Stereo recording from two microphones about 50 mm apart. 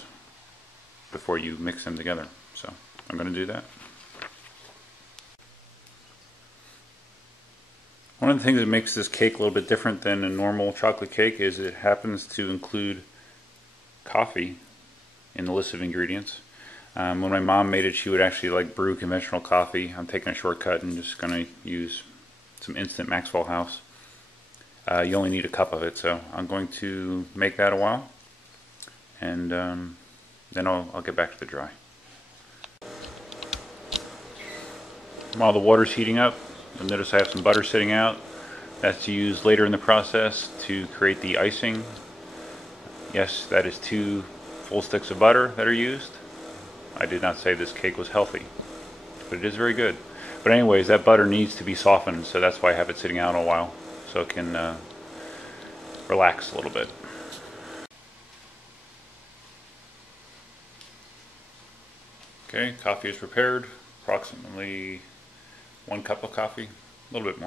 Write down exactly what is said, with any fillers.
before you mix them together. So I'm going to do that. One of the things that makes this cake a little bit different than a normal chocolate cake is it happens to include coffee in the list of ingredients. Um, when my mom made it, she would actually like brew conventional coffee. I'm taking a shortcut and just going to use some instant Maxwell House. Uh, you only need a cup of it, so I'm going to make that a while, and um, then I'll, I'll get back to the dry. While the water's heating up, you'll notice I have some butter sitting out. That's to use later in the process to create the icing. Yes, that is two full sticks of butter that are used. I did not say this cake was healthy, but it is very good. But anyways, that butter needs to be softened, so that's why I have it sitting out a while, so it can uh, relax a little bit. Okay, coffee is prepared. Approximately one cup of coffee, a little bit more.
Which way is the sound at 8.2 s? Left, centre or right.
Left.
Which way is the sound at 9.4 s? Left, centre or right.
Left.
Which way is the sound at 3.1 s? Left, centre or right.
Left.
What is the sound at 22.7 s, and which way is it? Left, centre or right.
Speech, left.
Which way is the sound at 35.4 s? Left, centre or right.
Centre.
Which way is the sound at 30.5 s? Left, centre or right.
Left.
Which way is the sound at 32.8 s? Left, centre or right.
Centre.